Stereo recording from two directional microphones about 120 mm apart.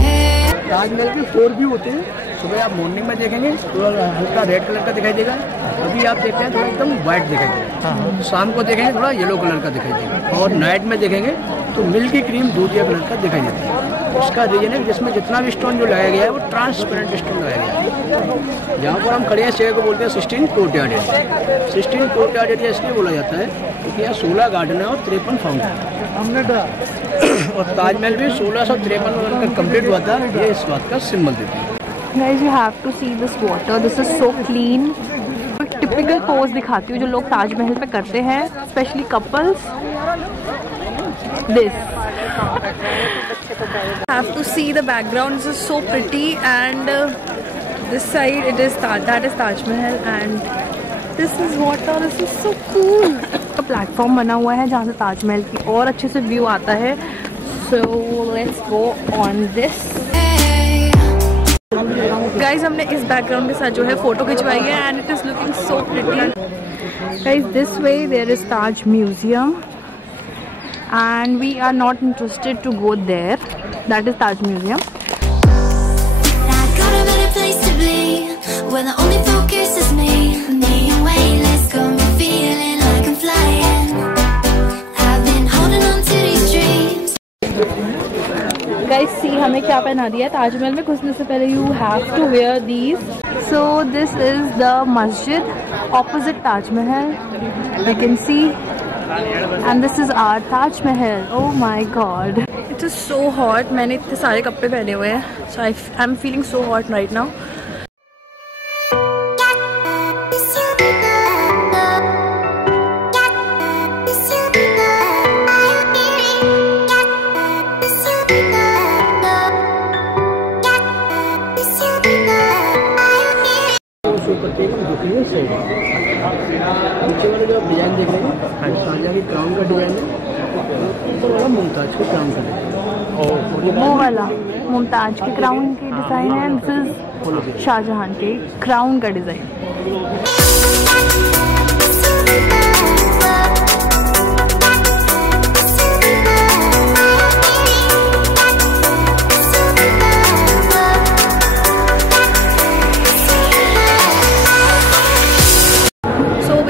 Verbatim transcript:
ताजमहल के four view होते हैं, सुबह आप मॉर्निंग में देखेंगे थोड़ा हल्का रेड कलर का दिखाई देगा, अभी आप देखते हैं थोड़ा एकदम व्हाइट दिखाई देगा, शाम को देखेंगे थोड़ा येलो कलर का दिखाई देगा, और नाइट में देखेंगे तो मिल्की क्रीम दूधिया कलर का दिखाई देता है। उसका रीजन है जिसमें जितना भी स्टोन जो लगाया गया है वो ट्रांसपेरेंट स्टोन लगाया गया है। जहाँ पर हम खड़े हैं शेर को बोलते हैं sixteen courtyard area. Sixteen courtyard area इसलिए बोला जाता है क्योंकि यहाँ सोलह गार्डन है और तिरपन फाउंटेन, और ताजमहल भी सोलह सौ तिरपन में कम्प्लीट हुआ था। ये इस बात का सिंबल देती है। Guys, you have to see this water. This is so clean. Typical pose दिखाती हूँ जो लोग ताजमहल पे करते हैं, specially couples. This. Have to see the background. This is so pretty, and uh, this side it is Taj. That is Taj Mahal, and this is water. This is so cool. तो platform बना हुआ है जहाँ से ताजमहल की और अच्छे से व्यू आता है। So let's go on this. Guys हमने इस बैकग्राउंड के साथ जो है फोटो खिंचवाई है, and it is looking so pretty. Guys this way there is Taj museum, and we are not interested to go there, that is Taj museum. Guys सी हमें क्या पहना दिया है ताजमहल में घुसने से पहले, you have to where these. So this is the मस्जिद opposite Taj Mahal, you can see, and this is our Taj Mahal. Oh my God, it is so hot. मैंने इतने सारे कपड़े पहने हुए हैं, सो आई I am feeling so hot right now. पीछे वाले जो आप डिजाइन देख रहे हैं शाहजहाँ की क्राउन का डिजाइन है, ऊपर वाला मुमताज के क्राउन का डिजाइन, वो वाला मुमताज के क्राउन के डिजाइन है, दिस इज शाहजहाँ के क्राउन का डिजाइन।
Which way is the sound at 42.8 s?
15° left (ahead or behind).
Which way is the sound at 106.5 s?
15° right (ahead or behind).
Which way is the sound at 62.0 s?
15° right (ahead or behind).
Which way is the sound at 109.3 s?
Centre (ahead or behind).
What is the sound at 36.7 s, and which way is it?
A woman's voice, centre (ahead or behind).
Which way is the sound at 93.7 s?
15° left (ahead or behind).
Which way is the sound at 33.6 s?
15° left (ahead or behind).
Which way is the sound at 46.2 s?
5° right (ahead or behind).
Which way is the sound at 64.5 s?
10° right (ahead or behind).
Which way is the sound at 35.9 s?
25° left (ahead or behind).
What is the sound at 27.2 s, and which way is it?
A man's voice, 5° left (ahead or behind).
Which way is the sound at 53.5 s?
10° left (ahead or behind).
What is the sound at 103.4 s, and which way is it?
A woman's voice, 15° right (ahead or behind).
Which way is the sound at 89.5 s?
15° left (ahead or behind).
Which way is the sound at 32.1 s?
15° right (ahead or behind).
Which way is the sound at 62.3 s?
10° right (ahead or behind).